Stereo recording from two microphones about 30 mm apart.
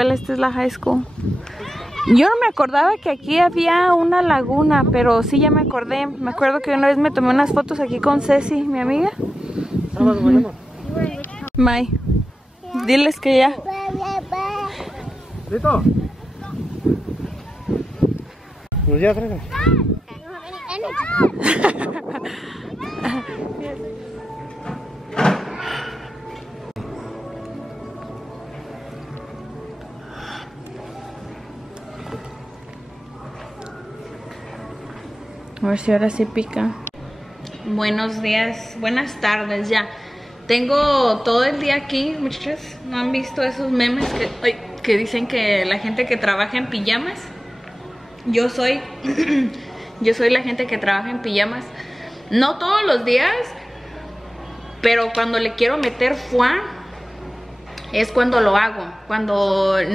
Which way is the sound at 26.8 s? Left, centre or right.
Centre.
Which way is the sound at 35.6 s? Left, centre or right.
Centre.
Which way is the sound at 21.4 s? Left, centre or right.
Right.